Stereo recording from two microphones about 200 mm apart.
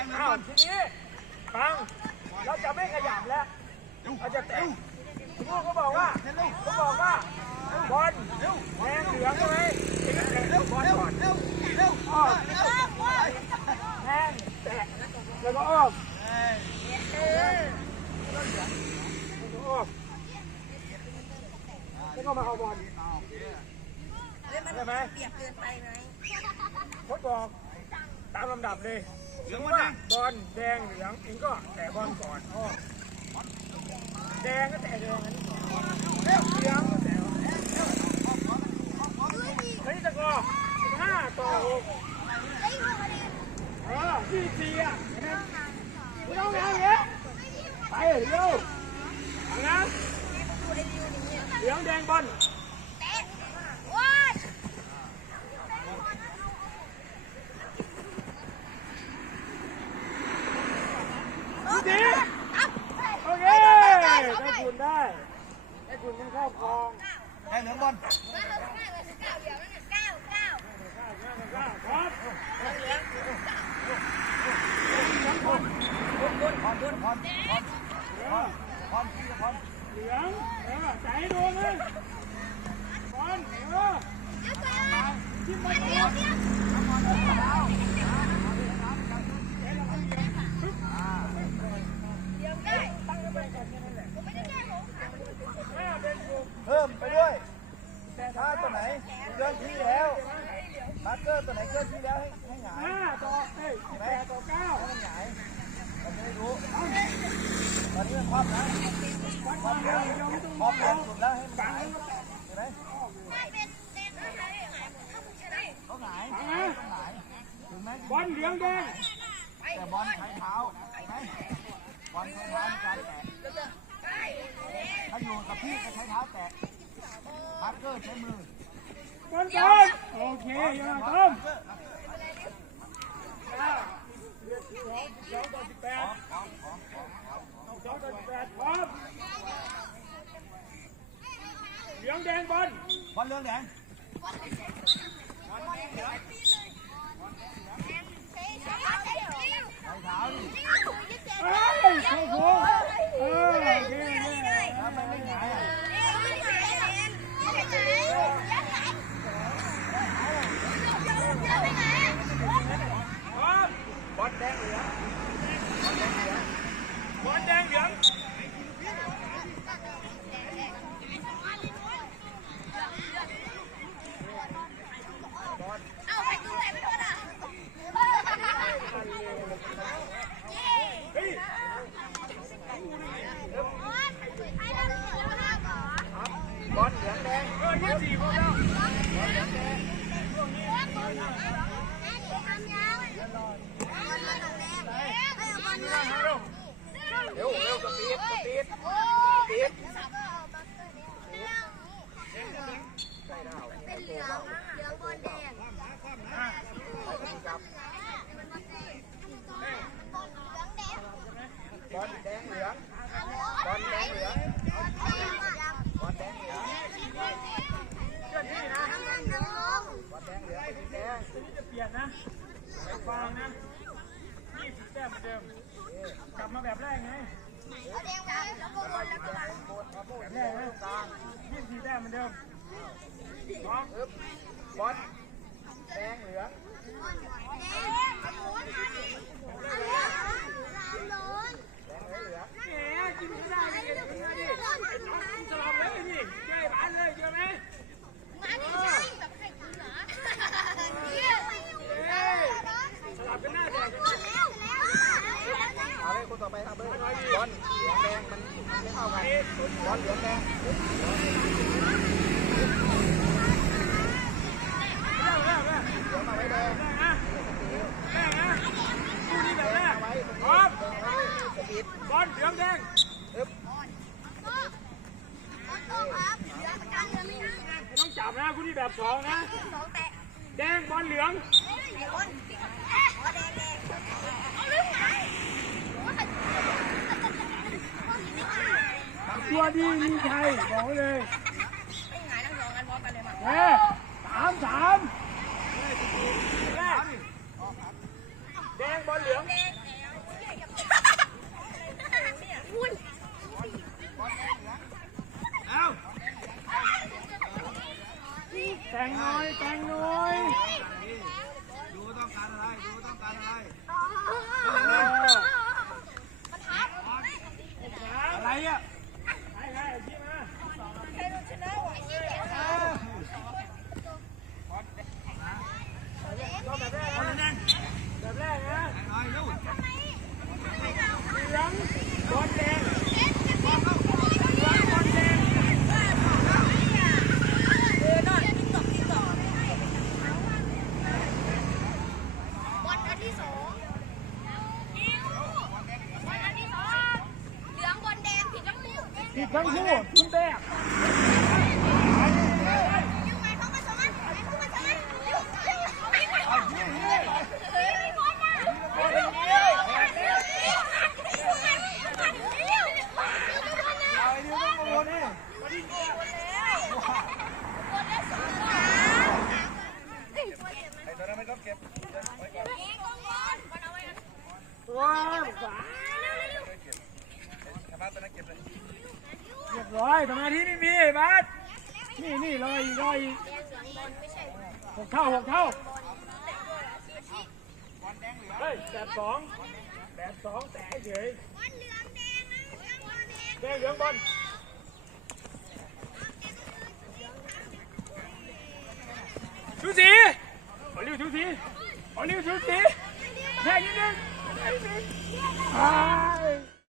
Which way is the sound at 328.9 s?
65° left (ahead or behind).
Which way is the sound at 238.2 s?
75° left (ahead or behind).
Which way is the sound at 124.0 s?
50° right (ahead or behind).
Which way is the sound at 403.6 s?
25° right (ahead or behind).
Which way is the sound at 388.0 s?
40° right (ahead or behind).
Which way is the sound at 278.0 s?
10° right (ahead or behind).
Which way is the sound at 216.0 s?
Centre (ahead or behind).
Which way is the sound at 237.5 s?
15° left (ahead or behind).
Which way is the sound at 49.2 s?
55° right (ahead or behind).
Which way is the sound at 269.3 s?
65° left (ahead or behind).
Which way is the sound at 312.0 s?
60° left (ahead or behind).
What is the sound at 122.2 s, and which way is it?
A man's voice, 55° right (ahead or behind).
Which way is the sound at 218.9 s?
10° left (ahead or behind).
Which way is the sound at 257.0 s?
65° left (ahead or behind).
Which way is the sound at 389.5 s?
30° right (ahead or behind).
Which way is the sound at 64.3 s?
20° left (ahead or behind).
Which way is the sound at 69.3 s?
45° right (ahead or behind).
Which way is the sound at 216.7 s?
65° left (ahead or behind).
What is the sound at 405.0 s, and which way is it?
Speech, 40° left (ahead or behind).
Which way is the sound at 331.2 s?
55° right (ahead or behind).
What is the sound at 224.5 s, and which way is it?
Vehicle, 70° left (ahead or behind).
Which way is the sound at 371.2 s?
60° left (ahead or behind).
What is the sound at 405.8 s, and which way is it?
Music, 20° right (ahead or behind).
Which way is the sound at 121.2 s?
55° right (ahead or behind).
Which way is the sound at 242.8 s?
55° left (ahead or behind).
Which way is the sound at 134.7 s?
50° right (ahead or behind).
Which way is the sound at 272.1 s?
60° left (ahead or behind).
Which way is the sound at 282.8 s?
80° left.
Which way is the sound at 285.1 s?
35° left (ahead or behind).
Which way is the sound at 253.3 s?
55° left (ahead or behind).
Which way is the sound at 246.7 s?
50° left (ahead or behind).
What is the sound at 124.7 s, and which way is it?
A man's voice, 55° right (ahead or behind).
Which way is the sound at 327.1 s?
65° left (ahead or behind).